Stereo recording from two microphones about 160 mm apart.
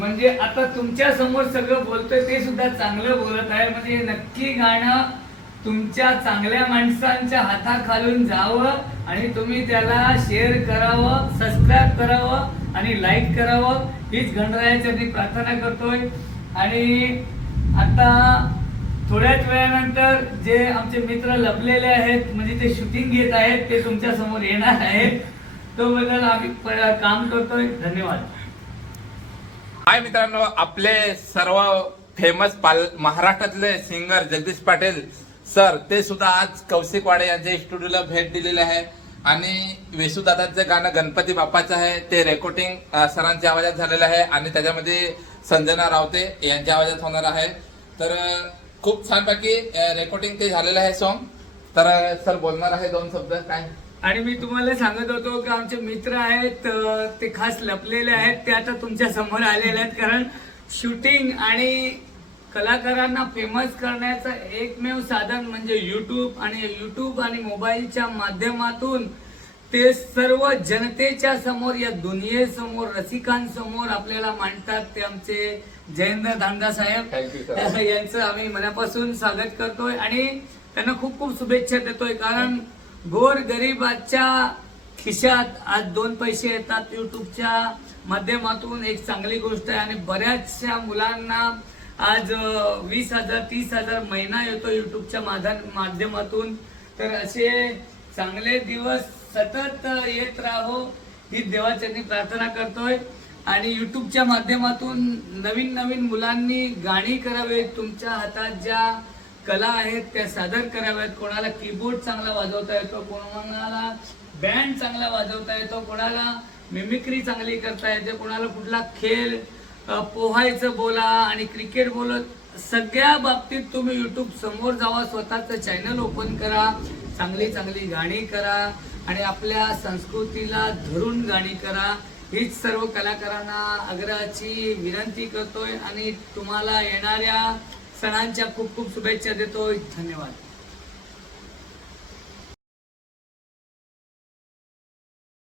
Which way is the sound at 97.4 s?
15° right (ahead or behind).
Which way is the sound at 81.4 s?
10° right (ahead or behind).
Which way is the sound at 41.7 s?
20° left (ahead or behind).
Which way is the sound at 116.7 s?
10° left (ahead or behind).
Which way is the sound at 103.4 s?
20° right (ahead or behind).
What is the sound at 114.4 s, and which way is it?
A man's voice, 20° left (ahead or behind).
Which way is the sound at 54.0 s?
Centre (ahead or behind).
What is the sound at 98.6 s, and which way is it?
Speech, 20° left (ahead or behind).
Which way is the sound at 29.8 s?
10° left (ahead or behind).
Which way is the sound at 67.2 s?
15° right (ahead or behind).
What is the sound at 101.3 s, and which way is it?
A man's voice, 15° left (ahead or behind).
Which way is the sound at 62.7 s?
10° right (ahead or behind).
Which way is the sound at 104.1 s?
25° right (ahead or behind).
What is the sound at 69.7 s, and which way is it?
A man's voice, 15° right (ahead or behind).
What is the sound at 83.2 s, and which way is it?
A man's voice, 15° right (ahead or behind).